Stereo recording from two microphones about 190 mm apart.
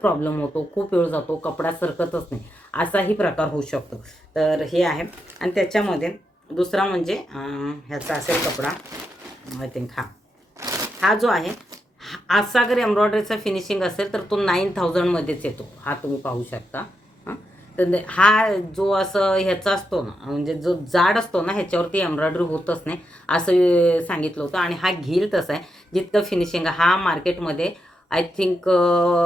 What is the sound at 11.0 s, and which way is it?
A woman's voice, centre (ahead or behind).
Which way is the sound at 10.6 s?
15° right (ahead or behind).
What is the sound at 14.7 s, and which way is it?
Speech, 5° left (ahead or behind).